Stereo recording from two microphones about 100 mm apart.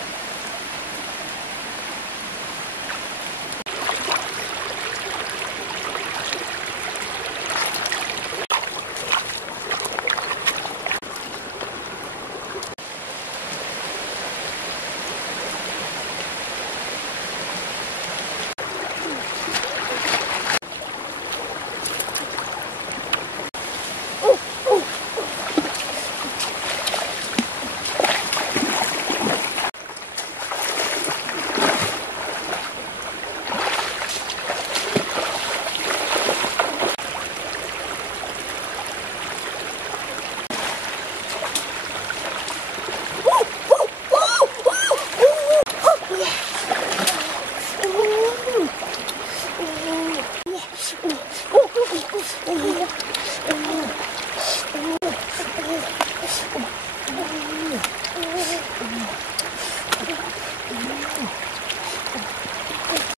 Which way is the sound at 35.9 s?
15° right (ahead or behind).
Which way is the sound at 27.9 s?
15° left (ahead or behind).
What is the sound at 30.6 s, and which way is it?
Boat, 20° left (ahead or behind).